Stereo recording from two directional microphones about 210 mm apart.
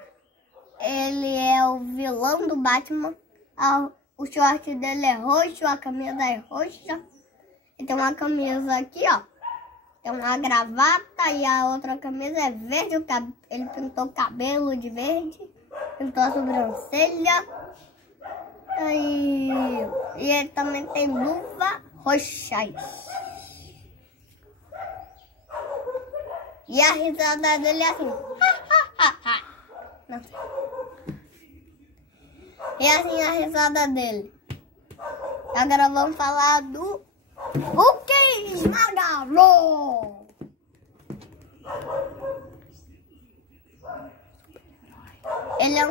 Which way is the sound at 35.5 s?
20° left (ahead or behind).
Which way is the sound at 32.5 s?
20° left (ahead or behind).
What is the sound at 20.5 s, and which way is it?
A child's voice, 10° left (ahead or behind).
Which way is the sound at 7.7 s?
10° left (ahead or behind).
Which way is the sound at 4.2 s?
10° left (ahead or behind).